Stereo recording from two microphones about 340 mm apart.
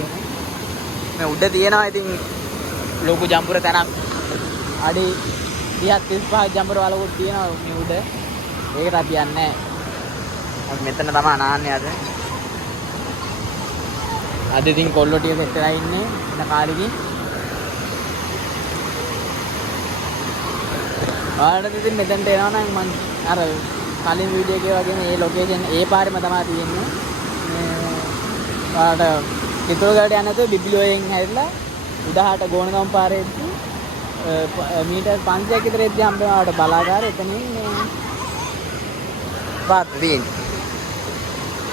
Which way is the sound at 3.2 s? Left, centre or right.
Centre.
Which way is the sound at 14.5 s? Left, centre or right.
Right.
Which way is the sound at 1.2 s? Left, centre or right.
Centre.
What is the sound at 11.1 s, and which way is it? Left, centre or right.
Speech, centre.